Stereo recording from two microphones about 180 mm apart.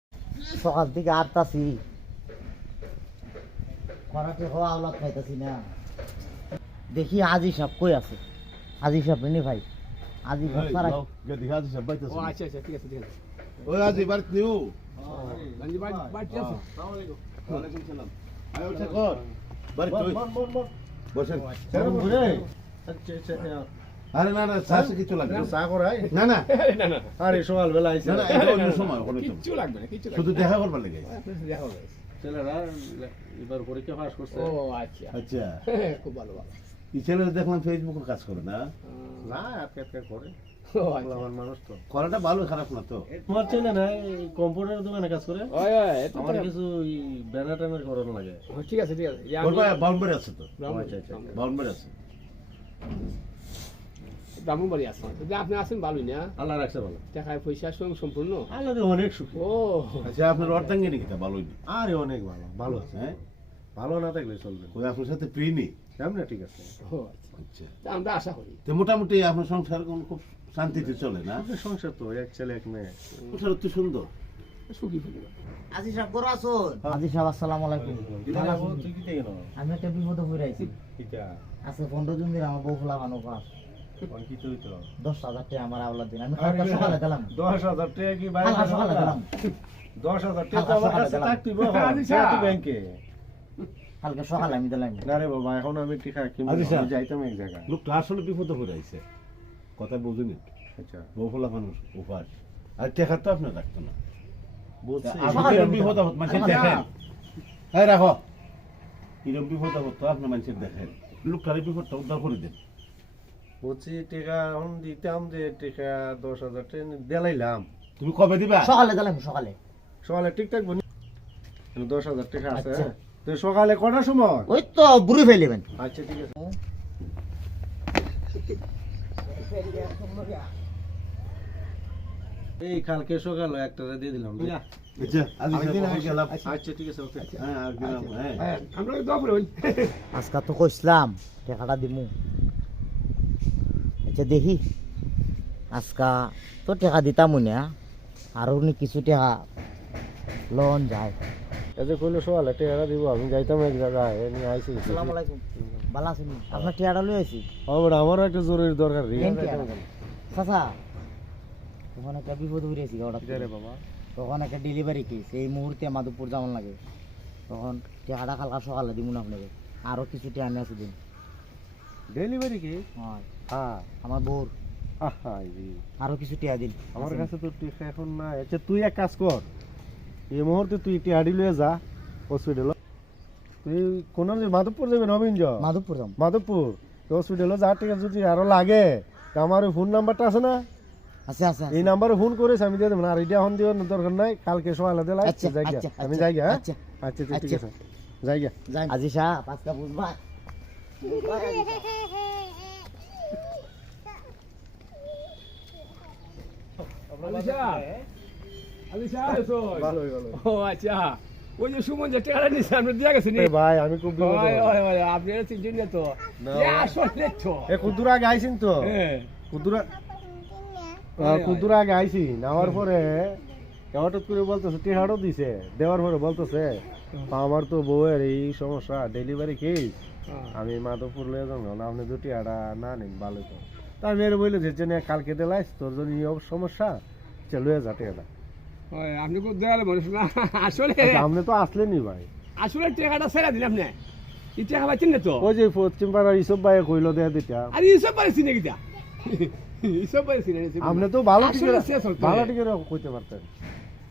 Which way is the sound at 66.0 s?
10° right (ahead or behind).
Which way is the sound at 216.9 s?
65° right (ahead or behind).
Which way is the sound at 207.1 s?
20° left (ahead or behind).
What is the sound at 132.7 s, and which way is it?
A man's voice, 5° right (ahead or behind).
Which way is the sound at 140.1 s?
20° right (ahead or behind).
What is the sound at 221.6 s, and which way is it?
Speech, 25° right (ahead or behind).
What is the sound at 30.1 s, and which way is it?
A man's voice, 20° right (ahead or behind).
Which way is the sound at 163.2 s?
15° left (ahead or behind).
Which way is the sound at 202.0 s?
30° left (ahead or behind).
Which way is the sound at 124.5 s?
30° right (ahead or behind).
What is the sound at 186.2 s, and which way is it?
Speech, 20° left (ahead or behind).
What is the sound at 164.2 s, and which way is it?
Speech, 35° right (ahead or behind).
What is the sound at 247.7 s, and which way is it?
A man's voice, 45° right (ahead or behind).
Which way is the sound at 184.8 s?
10° left (ahead or behind).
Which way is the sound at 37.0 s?
25° right (ahead or behind).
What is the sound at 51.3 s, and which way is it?
Speech, 25° right (ahead or behind).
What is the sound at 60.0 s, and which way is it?
Speech, 30° right (ahead or behind).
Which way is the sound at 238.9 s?
60° right (ahead or behind).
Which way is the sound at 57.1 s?
25° left (ahead or behind).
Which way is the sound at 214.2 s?
50° right (ahead or behind).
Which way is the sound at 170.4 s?
35° right (ahead or behind).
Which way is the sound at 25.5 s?
5° right (ahead or behind).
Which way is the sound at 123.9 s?
45° right (ahead or behind).